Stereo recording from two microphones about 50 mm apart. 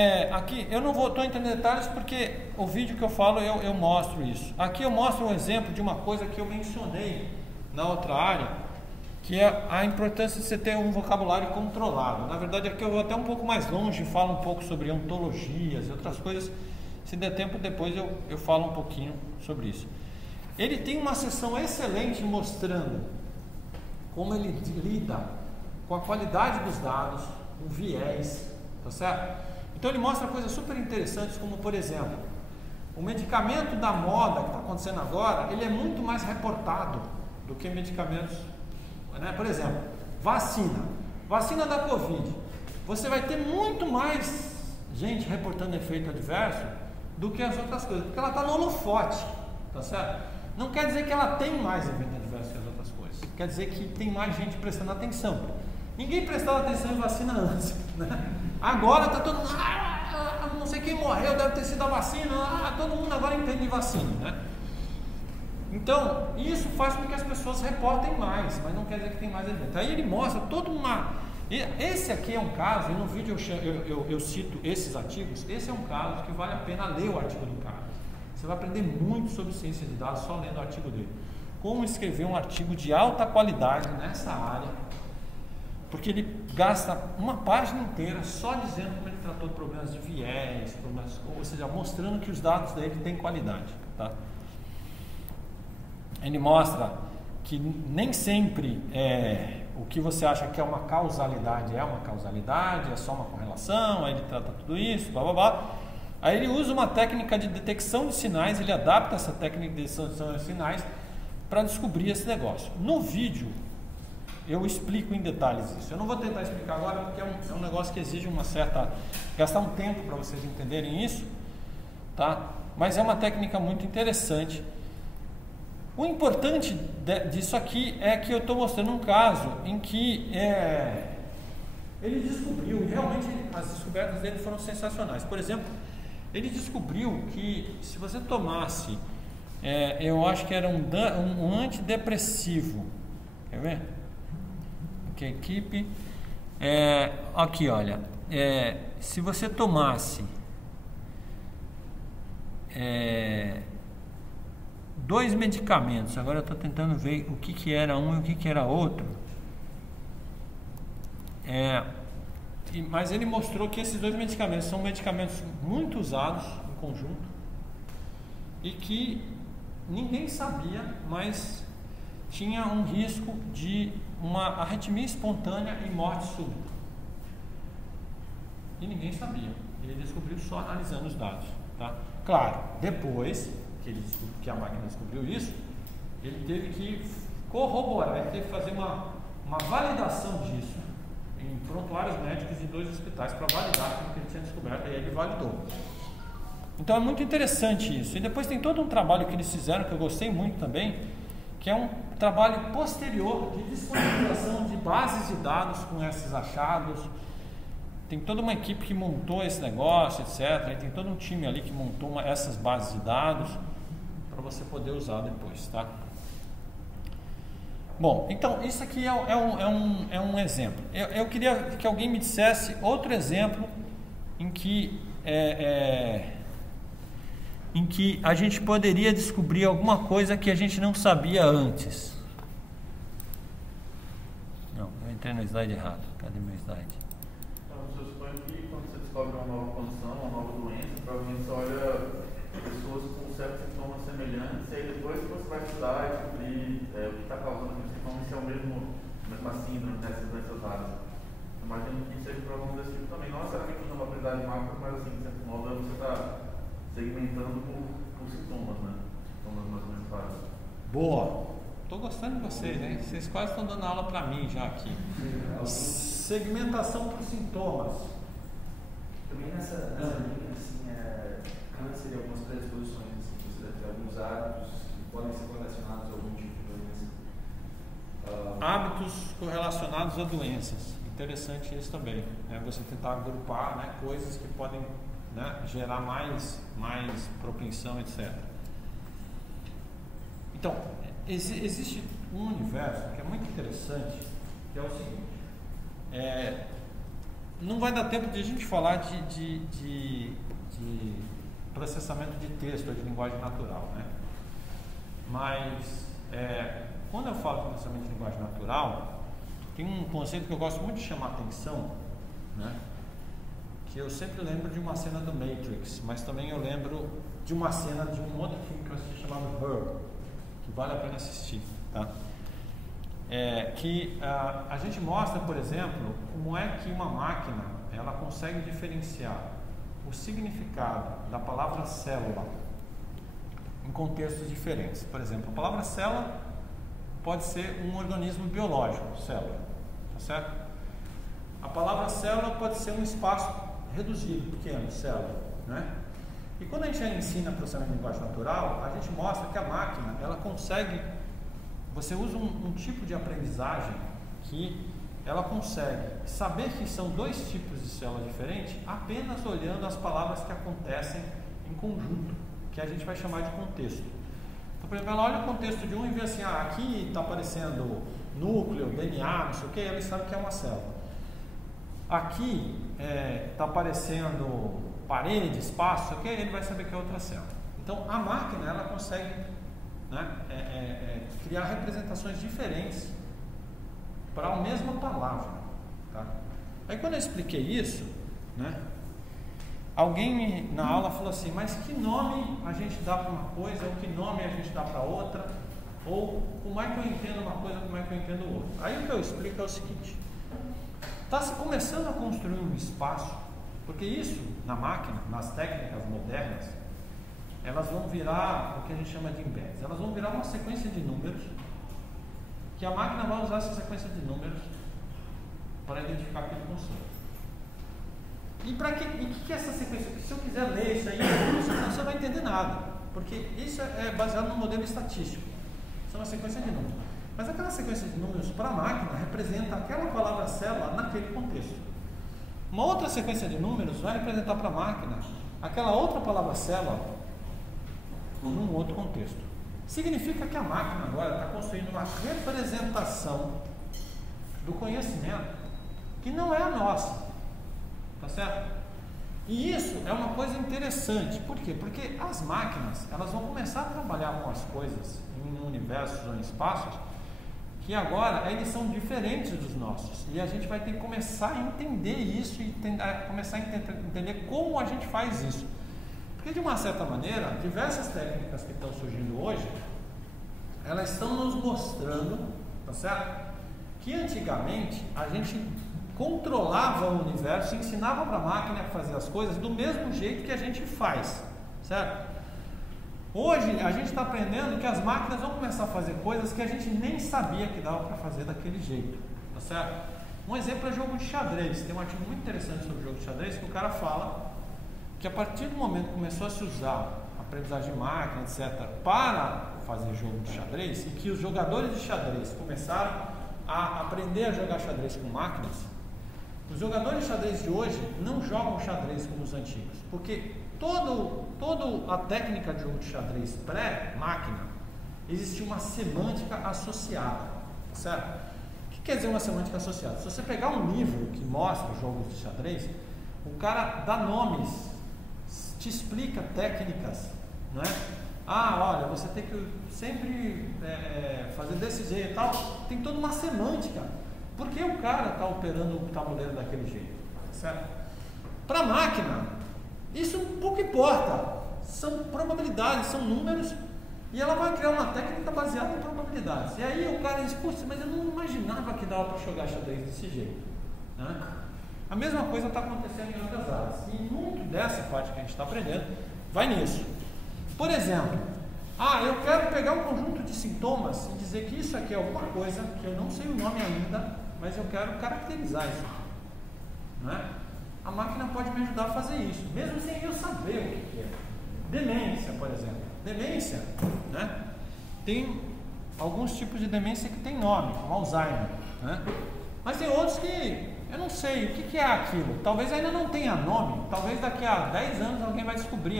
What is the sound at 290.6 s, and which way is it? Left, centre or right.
A man's voice, centre.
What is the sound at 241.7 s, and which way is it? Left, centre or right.
A man's voice, centre.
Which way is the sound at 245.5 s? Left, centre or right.
Centre.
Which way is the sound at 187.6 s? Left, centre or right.
Centre.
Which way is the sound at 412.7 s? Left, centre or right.
Centre.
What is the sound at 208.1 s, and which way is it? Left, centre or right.
A woman's voice, centre.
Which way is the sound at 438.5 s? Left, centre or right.
Centre.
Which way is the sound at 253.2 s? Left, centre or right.
Centre.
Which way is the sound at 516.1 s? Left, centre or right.
Centre.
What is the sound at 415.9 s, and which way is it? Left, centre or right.
Speech, centre.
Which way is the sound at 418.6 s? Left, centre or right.
Centre.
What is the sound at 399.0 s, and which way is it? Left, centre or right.
Speech, centre.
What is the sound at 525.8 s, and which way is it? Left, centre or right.
Speech, centre.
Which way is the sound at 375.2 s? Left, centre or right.
Centre.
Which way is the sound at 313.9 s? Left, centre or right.
Centre.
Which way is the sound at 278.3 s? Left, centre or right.
Centre.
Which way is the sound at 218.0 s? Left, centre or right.
Centre.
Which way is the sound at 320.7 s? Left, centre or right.
Centre.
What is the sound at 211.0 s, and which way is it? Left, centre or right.
A woman's voice, centre.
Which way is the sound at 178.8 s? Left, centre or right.
Centre.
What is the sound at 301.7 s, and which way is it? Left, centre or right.
A man's voice, centre.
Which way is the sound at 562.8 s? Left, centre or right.
Centre.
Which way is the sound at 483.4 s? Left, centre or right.
Centre.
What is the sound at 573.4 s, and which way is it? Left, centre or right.
A man's voice, centre.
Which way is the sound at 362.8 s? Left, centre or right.
Centre.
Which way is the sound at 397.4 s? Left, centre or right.
Centre.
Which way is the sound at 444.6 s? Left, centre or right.
Right.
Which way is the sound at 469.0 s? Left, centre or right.
Centre.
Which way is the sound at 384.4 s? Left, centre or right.
Centre.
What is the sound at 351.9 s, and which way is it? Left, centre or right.
A man's voice, centre.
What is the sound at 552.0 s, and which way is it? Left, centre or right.
A woman's voice, centre.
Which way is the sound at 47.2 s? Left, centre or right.
Centre.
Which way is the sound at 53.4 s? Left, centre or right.
Centre.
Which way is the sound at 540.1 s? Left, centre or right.
Centre.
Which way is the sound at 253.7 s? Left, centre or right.
Centre.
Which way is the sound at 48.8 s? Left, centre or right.
Centre.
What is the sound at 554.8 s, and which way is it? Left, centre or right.
A man's voice, right.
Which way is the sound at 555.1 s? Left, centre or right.
Centre.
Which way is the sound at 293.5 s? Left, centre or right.
Centre.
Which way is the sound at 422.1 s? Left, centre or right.
Centre.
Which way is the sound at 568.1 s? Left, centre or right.
Centre.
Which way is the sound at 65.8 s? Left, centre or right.
Centre.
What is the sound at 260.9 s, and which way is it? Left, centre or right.
A man's voice, centre.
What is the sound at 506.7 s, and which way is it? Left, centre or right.
A man's voice, centre.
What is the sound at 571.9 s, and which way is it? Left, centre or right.
A man's voice, right.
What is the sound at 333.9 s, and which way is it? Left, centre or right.
Speech, centre.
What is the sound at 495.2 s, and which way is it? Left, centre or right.
A man's voice, centre.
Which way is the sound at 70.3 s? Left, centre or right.
Centre.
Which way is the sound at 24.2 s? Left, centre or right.
Centre.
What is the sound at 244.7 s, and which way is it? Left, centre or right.
A man's voice, right.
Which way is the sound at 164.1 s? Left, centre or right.
Centre.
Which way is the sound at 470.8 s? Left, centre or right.
Centre.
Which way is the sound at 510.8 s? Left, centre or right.
Centre.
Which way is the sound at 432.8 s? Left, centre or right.
Centre.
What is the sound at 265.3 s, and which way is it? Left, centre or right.
A man's voice, centre.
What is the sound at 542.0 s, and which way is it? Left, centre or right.
A woman's voice, centre.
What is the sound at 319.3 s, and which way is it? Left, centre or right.
A man's voice, centre.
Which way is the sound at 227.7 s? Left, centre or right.
Centre.